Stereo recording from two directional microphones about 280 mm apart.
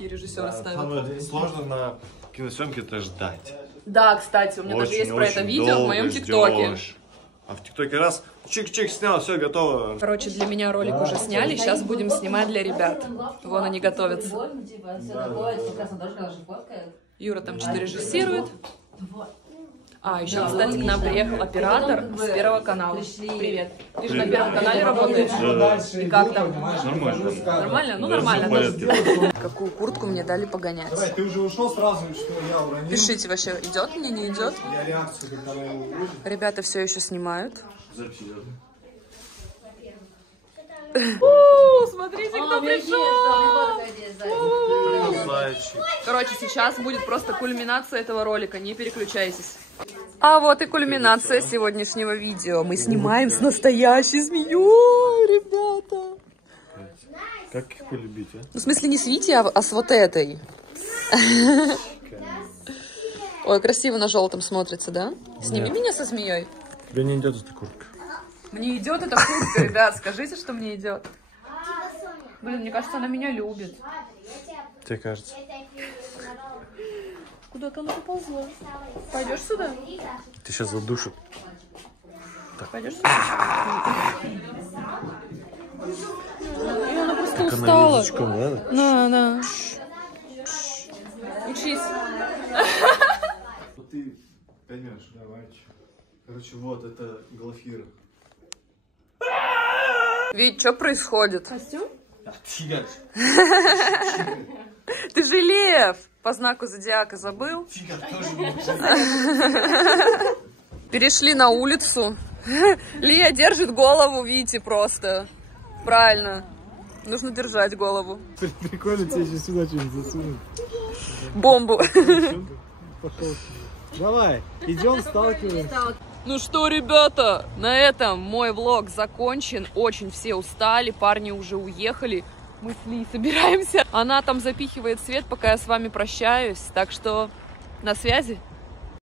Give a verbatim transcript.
Режиссер да, ставил. Самое сложно на киносъемке это ждать. Да, кстати, у меня очень, даже есть про это видео в моем ТикТоке. А в ТикТоке раз, чик-чик снял, все, готово. Короче, для меня ролик уже сняли, сейчас будем снимать для ребят. Вон они готовятся. Юра там что-то режиссирует. А, еще, кстати, к нам приехал оператор с Первого канала. Привет. Ты же на Первом канале работаешь? Да. И как там? Нормально. Нормально? Ну, нормально. Какую куртку мне дали погонять? Давай, ты уже ушел сразу, что я уронил. Пишите вообще, идет мне, не идет? Я реакцию, когда его увидел. Ребята все еще снимают. Смотрите, кто пришел! Короче, сейчас будет просто кульминация этого ролика, не переключайтесь. А вот и кульминация сегодняшнего видео. Мы снимаем с настоящей змеей, ребята. Как их полюбить, а? Ну, в смысле, не с Вити, а, а с вот этой. Ой, красиво на желтом смотрится, да? Сними Нет. меня со змеей. Тебе не идет эта куртка. Мне идет эта куртка, ребят. Скажите, что мне идет. Блин, мне кажется, она меня любит. Тебе кажется? Куда-то она поползла. Пойдешь сюда? Ты сейчас задушит. Пойдешь сюда? И она просто так устала. Она язычком, да? Да, да. Учись. Ты поймешь. Давай. Короче, вот, это Глафира. Вить, что происходит? Костюм? Ты же лев! По знаку зодиака забыл? Перешли на улицу. Лия держит голову Вити просто. Правильно. Нужно держать голову. Прикольно тебе сейчас сюда что-нибудь засунуть. Бомбу. Давай, идем, сталкиваемся. Ну что, ребята, на этом мой влог закончен. Очень все устали, парни уже уехали. Мы с Ли собираемся. Она там запихивает свет, пока я с вами прощаюсь. Так что на связи.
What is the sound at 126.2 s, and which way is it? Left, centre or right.
Speech, centre.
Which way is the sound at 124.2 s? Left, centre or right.
Left.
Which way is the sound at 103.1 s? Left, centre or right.
Centre.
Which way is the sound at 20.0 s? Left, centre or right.
Right.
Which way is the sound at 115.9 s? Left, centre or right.
Centre.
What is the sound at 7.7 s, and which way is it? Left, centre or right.
Speech, centre.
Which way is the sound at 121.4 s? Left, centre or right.
Centre.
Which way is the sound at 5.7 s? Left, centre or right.
Right.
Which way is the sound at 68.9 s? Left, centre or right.
Centre.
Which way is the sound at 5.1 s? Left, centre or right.
Right.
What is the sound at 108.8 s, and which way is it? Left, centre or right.
Speech, centre.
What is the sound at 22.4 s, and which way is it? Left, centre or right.
A woman's voice, right.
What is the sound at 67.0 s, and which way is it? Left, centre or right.
Speech, centre.